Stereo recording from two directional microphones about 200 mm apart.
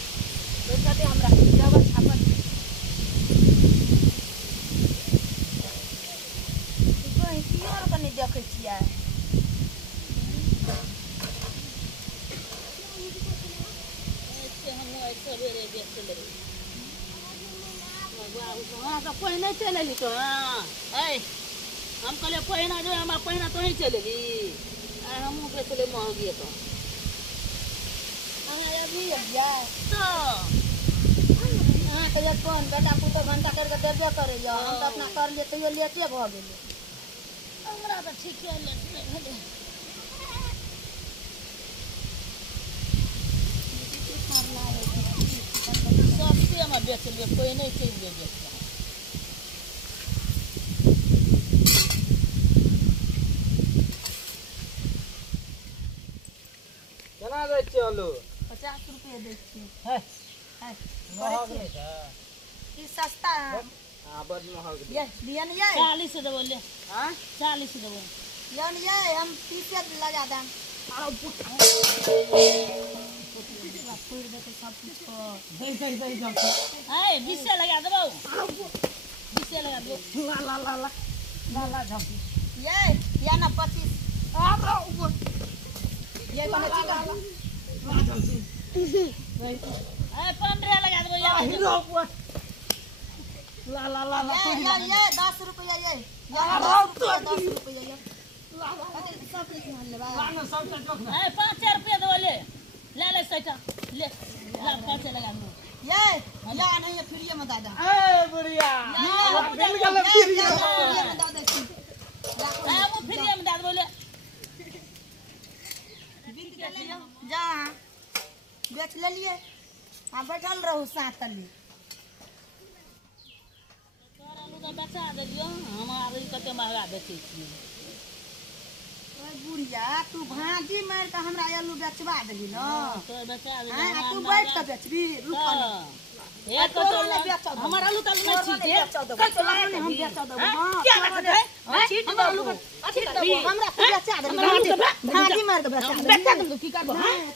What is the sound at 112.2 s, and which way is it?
Livestock, 20° right (ahead or behind).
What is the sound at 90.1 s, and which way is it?
Speech, 20° left (ahead or behind).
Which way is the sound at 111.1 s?
20° right (ahead or behind).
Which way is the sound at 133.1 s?
20° left (ahead or behind).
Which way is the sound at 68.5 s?
15° right (ahead or behind).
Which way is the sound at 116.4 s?
30° left (ahead or behind).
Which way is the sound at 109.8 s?
5° left (ahead or behind).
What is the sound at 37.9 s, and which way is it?
Speech, 20° left (ahead or behind).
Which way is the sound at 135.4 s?
25° left (ahead or behind).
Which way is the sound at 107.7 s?
20° left (ahead or behind).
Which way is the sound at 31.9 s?
25° right (ahead or behind).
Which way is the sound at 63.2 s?
10° right (ahead or behind).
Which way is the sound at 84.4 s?
5° left (ahead or behind).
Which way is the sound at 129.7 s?
15° right (ahead or behind).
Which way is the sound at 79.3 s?
20° left (ahead or behind).